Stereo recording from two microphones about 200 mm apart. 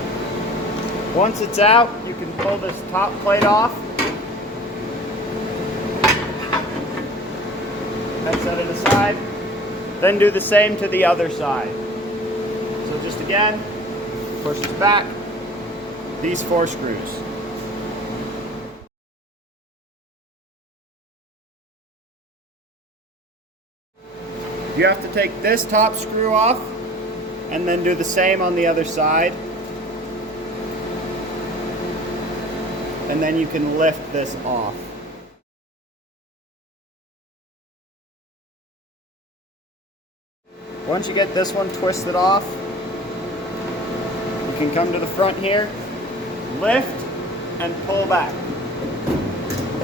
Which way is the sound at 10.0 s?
10° left (ahead or behind).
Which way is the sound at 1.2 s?
35° left (ahead or behind).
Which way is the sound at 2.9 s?
10° left (ahead or behind).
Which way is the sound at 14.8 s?
20° right (ahead or behind).